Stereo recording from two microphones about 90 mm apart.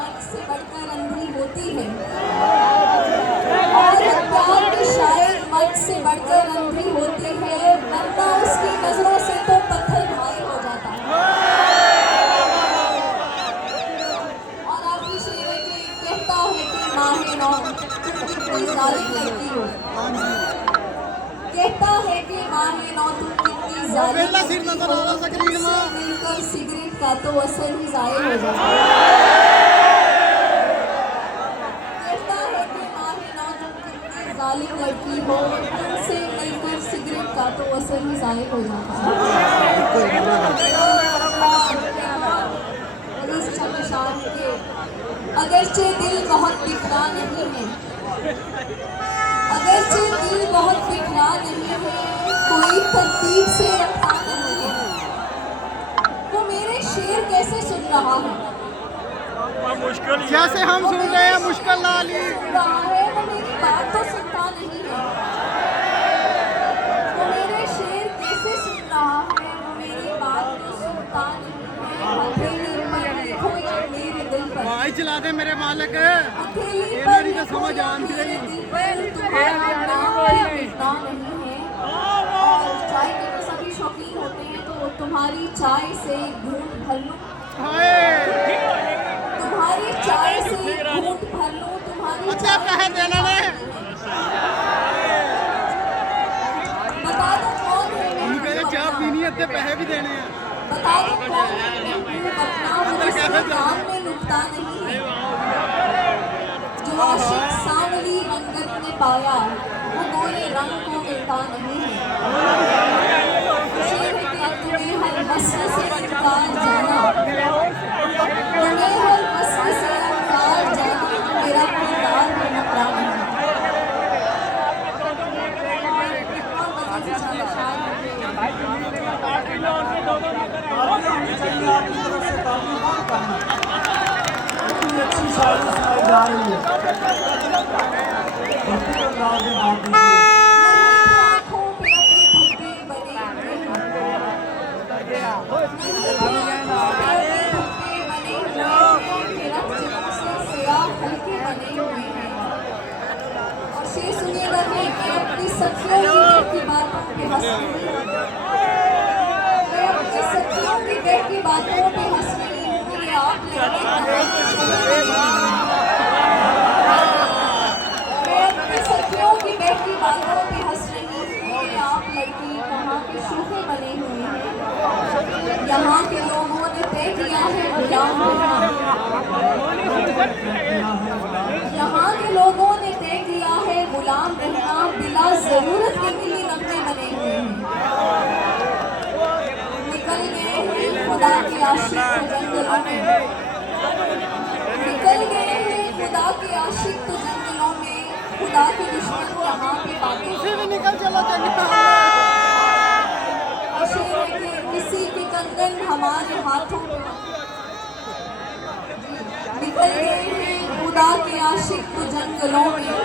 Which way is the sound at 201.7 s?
Centre (ahead or behind).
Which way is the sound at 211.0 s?
30° left (ahead or behind).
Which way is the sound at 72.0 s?
30° left (ahead or behind).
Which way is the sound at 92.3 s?
5° right (ahead or behind).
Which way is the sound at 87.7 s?
15° right (ahead or behind).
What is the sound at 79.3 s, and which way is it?
Speech, 10° left (ahead or behind).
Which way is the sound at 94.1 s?
30° left (ahead or behind).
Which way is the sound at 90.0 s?
10° left (ahead or behind).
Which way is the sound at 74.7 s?
20° right (ahead or behind).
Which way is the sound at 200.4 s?
15° right (ahead or behind).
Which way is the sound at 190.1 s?
25° left (ahead or behind).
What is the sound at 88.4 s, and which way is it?
Speech, 5° left (ahead or behind).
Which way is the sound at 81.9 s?
20° left (ahead or behind).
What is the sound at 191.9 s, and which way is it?
Speech, centre (ahead or behind).